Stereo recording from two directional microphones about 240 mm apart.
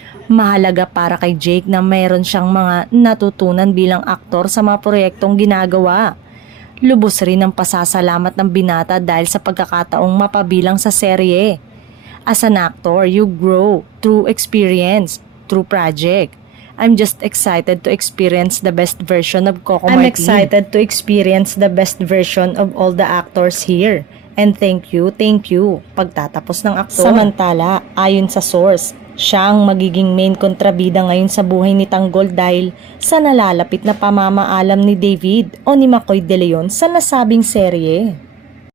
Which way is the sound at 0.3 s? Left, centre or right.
Right.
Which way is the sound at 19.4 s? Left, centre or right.
Right.